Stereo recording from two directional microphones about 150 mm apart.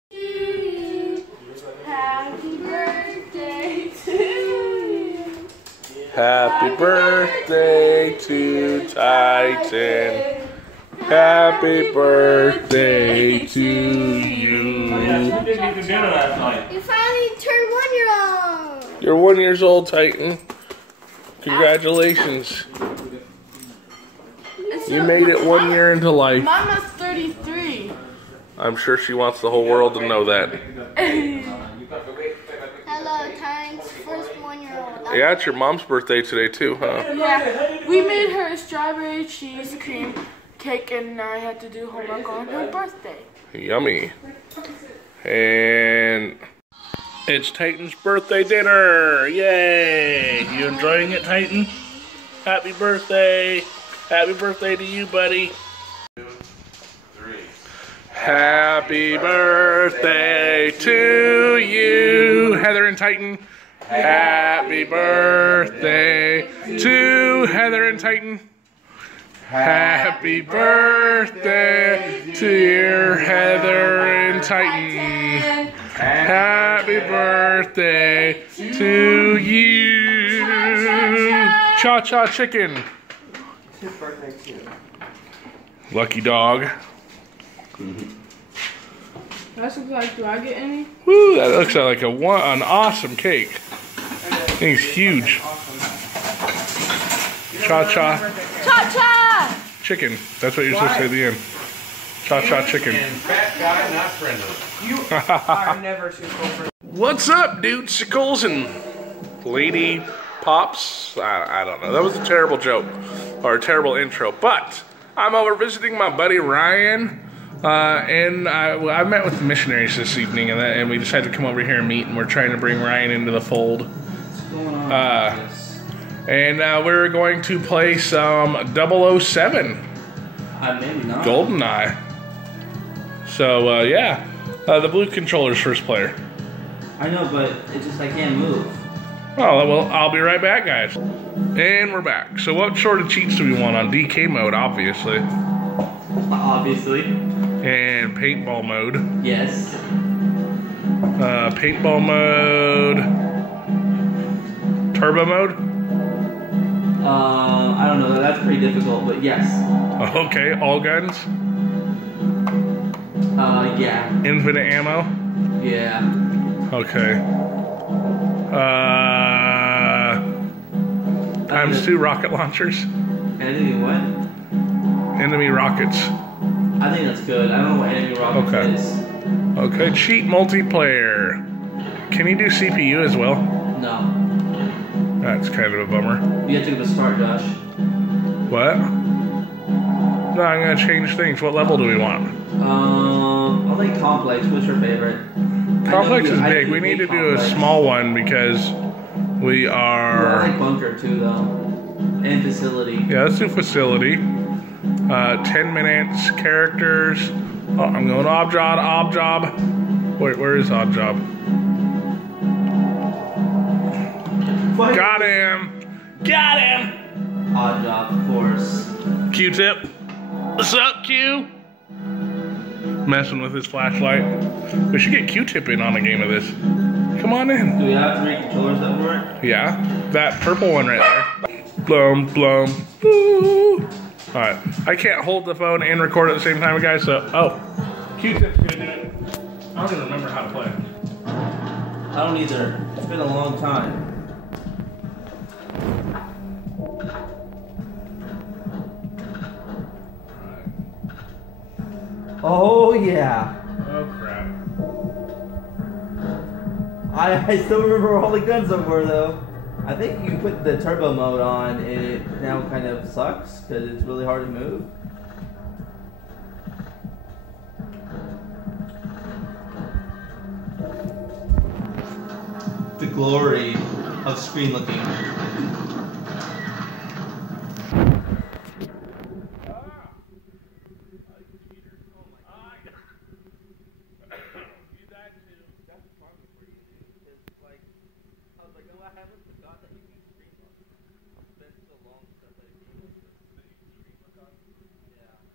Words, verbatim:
Happy birthday to you. Happy birthday to Titan. Happy birthday to you. You didn't even dinner last night. You finally turned one year old. You're one years old, Titan. Congratulations. You made it one year into life. Mama's thirty-three. I'm sure she wants the whole world to know that. Hello, Titan's first one-year-old. Yeah, it's your mom's birthday today too, huh? Yeah, we made her a strawberry cheese cream cake, and I had to do homework on her birthday. Yummy. And it's Titan's birthday dinner. Yay! You enjoying it, Titan? Happy birthday. Happy birthday to you, buddy. Two, three. Happy birthday to you, Heather and Titan. Happy birthday to Heather and Titan. Happy birthday to your Heather and Titan. Happy birthday to you. Cha-cha chicken. It's his birthday too. Lucky dog. That looks like, do I get any? Woo, that looks like a one, an awesome cake. Thing's huge. Cha-cha. Cha-cha! Chicken. That's what you're supposed to say at the end. Cha-cha chicken. Fat guy, not friendly. You are never too cool for. What's up, dudesicles and lady pops? I, I don't know. That was a terrible joke. Or a terrible intro. But I'm over visiting my buddy Ryan. Uh, and I, I met with the missionaries this evening, and, that, and we decided to come over here and meet, and we're trying to bring Ryan into the fold. What's going on? Uh, and uh, we're going to play some double oh seven. Uh, maybe not. GoldenEye. So, uh, yeah. Uh, the blue controller's first player. I know, but it's just I can't move. Oh, well, I'll be right back, guys. And we're back. So what sort of cheats do we want on D K mode, obviously? Obviously. And paintball mode. Yes. Uh, paintball mode. Turbo mode? Uh, I don't know. That's pretty difficult, but yes. Okay, all guns? Uh, yeah. Infinite ammo? Yeah. Okay. Uh, times two rocket launchers? Enemy what? Enemy rockets. I think that's good. I don't know what enemy rockets okay. is. Okay, cheat multiplayer. Can you do C P U as well? No. That's kind of a bummer. You have to go to start, Josh. What? No, I'm gonna change things. What level do we want? Um, I think complex. What's your favorite? Complex is big. We need to do a small one because we are. I like bunker too, though, and facility. Yeah, let's do facility. Uh, ten minutes, characters. Oh, I'm going odd job, odd job. Wait, where is odd job? What? Got him! Got him! Odd job, of course. Q-tip. What's up, Q? Messing with his flashlight. We should get Q-tip in on a game of this. Come on in. Do we have three controllers that work? Yeah. That purple one right there. Blum, blum. Ooh. Alright, I can't hold the phone and record at the same time, guys, so, oh. Q-tip's gonna do it. I don't even remember how to play. I don't either. It's been a long time. Oh, yeah. Oh, crap. I, I still remember all the guns that were, though. I think you put the turbo mode on and it now kind of sucks because it's really hard to move. The glory of screen looking.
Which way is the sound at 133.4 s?
5° left (ahead or behind).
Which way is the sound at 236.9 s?
30° left (ahead or behind).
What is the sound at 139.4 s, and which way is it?
Speech, 10° left (ahead or behind).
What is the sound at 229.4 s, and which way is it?
Speech, 15° left (ahead or behind).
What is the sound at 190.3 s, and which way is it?
Speech, 20° left (ahead or behind).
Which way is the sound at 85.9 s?
5° left (ahead or behind).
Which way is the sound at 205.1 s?
20° left (ahead or behind).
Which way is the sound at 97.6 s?
5° left (ahead or behind).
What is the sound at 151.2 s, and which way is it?
Speech, 20° left (ahead or behind).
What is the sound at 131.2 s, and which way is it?
A man's voice, 10° left (ahead or behind).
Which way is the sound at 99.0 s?
5° left (ahead or behind).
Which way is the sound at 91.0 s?
10° left (ahead or behind).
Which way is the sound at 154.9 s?
20° left (ahead or behind).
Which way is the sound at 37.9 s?
Centre (ahead or behind).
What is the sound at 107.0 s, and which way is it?
Speech, 10° left (ahead or behind).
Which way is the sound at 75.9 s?
5° left (ahead or behind).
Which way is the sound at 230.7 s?
10° left (ahead or behind).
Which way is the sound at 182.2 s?
20° left (ahead or behind).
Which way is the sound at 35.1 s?
10° left (ahead or behind).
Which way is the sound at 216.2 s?
30° left (ahead or behind).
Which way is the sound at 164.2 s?
20° left (ahead or behind).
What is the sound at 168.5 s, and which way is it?
Music, 20° left (ahead or behind).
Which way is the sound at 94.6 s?
10° left (ahead or behind).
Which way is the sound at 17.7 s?
65° left (ahead or behind).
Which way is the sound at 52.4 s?
5° left (ahead or behind).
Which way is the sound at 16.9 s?
90° left.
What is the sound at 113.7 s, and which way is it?
A man's voice, 10° left (ahead or behind).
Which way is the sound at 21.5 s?
40° left (ahead or behind).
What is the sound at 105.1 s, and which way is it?
Speech, 5° left (ahead or behind).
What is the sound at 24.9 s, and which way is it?
Speech, 30° left (ahead or behind).